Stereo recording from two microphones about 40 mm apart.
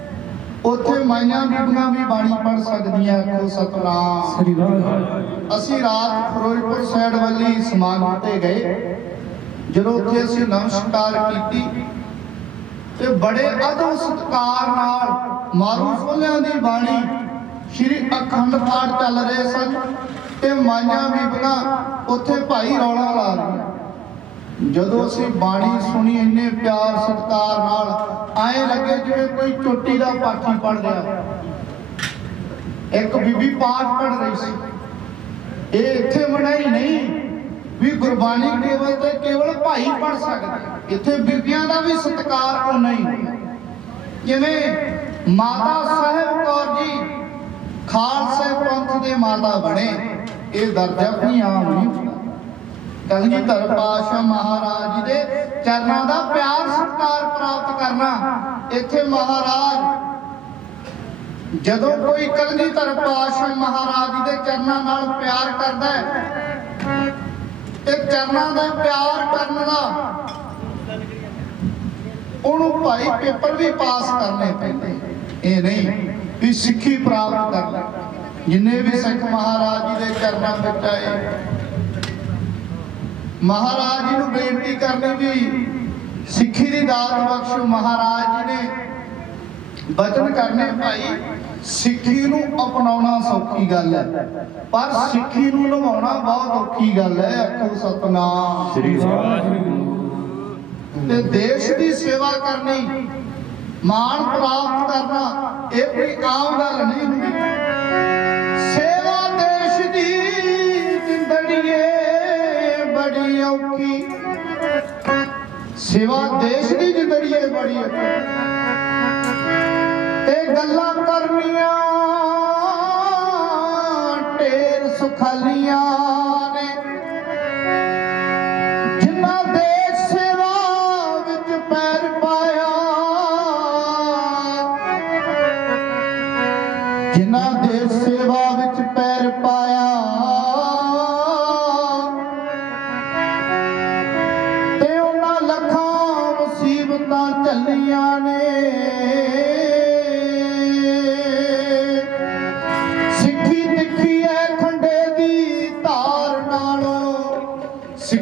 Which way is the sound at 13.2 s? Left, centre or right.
Left.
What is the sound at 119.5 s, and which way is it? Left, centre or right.
Music, left.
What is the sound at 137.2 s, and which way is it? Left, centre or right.
Music, left.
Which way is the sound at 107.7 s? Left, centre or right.
Left.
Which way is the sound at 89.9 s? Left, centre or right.
Left.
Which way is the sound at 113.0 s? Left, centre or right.
Left.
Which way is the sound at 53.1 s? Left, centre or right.
Left.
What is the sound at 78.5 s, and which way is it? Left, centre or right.
Speech, centre.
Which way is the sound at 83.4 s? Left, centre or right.
Centre.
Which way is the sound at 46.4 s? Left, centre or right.
Centre.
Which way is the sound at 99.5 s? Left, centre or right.
Left.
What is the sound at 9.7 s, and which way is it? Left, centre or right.
A man's voice, centre.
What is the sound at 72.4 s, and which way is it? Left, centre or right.
A woman's voice, left.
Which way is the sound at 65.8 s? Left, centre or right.
Centre.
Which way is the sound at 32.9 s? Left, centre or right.
Centre.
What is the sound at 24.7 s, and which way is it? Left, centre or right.
A man's voice, centre.